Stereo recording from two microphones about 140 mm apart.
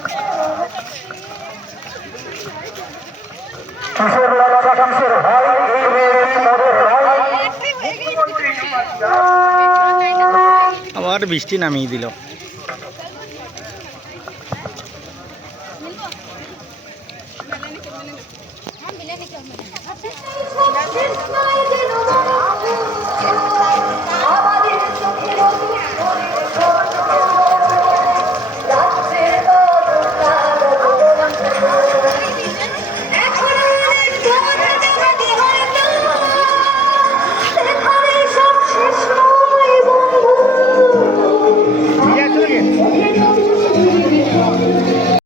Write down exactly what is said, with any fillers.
কিশোর লালা বাগানসের ভাই এই মেয়েরই মনের ভাই আবার বৃষ্টি নামিয়ে দিল।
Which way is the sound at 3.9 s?
10° right (ahead or behind).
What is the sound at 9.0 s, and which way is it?
Shofar, 5° right (ahead or behind).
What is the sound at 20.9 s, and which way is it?
Music, 25° right (ahead or behind).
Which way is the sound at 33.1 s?
15° right (ahead or behind).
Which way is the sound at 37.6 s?
10° right (ahead or behind).